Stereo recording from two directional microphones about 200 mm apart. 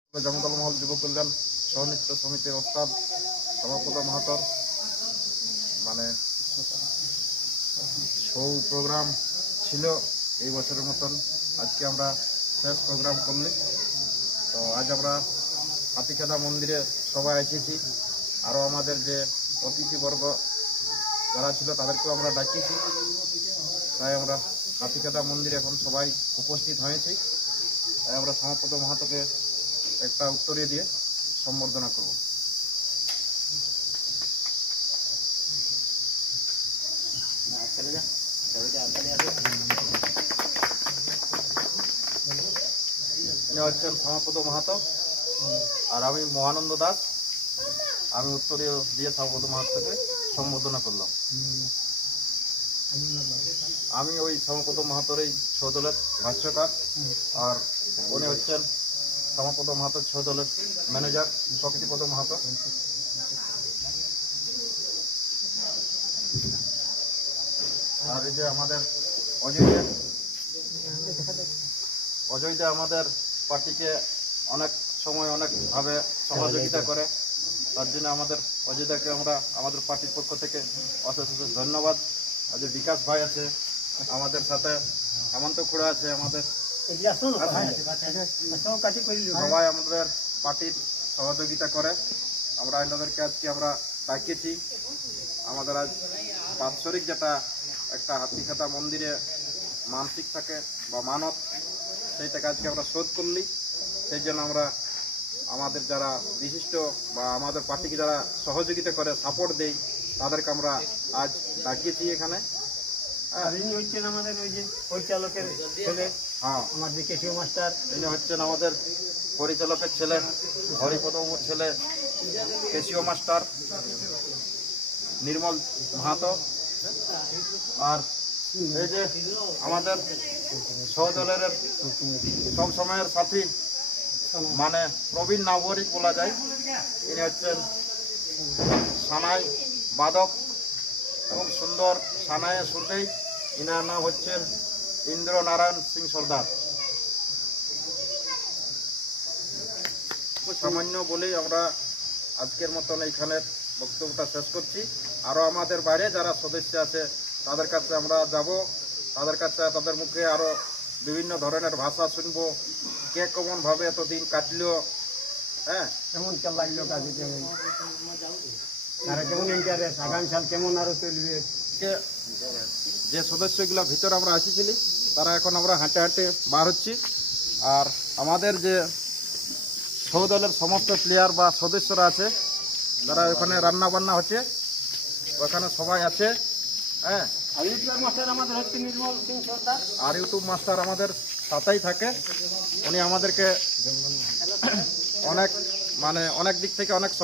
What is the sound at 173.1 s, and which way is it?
Cricket, centre (ahead or behind).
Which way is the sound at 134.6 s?
10° left (ahead or behind).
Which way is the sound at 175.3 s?
Centre (ahead or behind).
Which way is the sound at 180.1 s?
10° right (ahead or behind).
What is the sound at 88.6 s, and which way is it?
Cricket, 20° left (ahead or behind).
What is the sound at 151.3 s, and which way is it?
Cricket, centre (ahead or behind).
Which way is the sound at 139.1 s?
Centre (ahead or behind).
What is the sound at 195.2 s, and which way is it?
Speech, 15° left (ahead or behind).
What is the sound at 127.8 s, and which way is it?
Cricket, centre (ahead or behind).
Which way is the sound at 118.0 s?
5° right (ahead or behind).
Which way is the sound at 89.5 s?
Centre (ahead or behind).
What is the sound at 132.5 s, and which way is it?
Cricket, 5° left (ahead or behind).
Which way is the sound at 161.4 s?
5° right (ahead or behind).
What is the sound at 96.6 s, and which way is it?
Cricket, centre (ahead or behind).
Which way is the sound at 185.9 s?
5° right (ahead or behind).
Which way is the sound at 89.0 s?
10° left (ahead or behind).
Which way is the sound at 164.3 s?
Centre (ahead or behind).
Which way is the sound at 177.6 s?
Centre (ahead or behind).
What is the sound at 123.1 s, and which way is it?
Speech, 5° right (ahead or behind).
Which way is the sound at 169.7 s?
Centre (ahead or behind).